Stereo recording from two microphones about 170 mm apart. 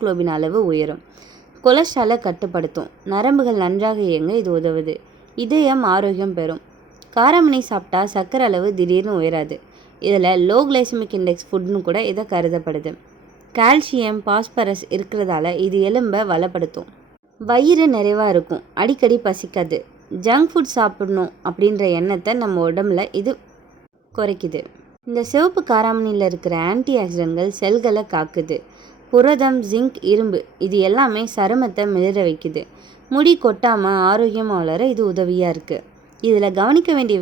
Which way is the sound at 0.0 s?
25° right (ahead or behind).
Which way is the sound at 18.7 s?
25° right (ahead or behind).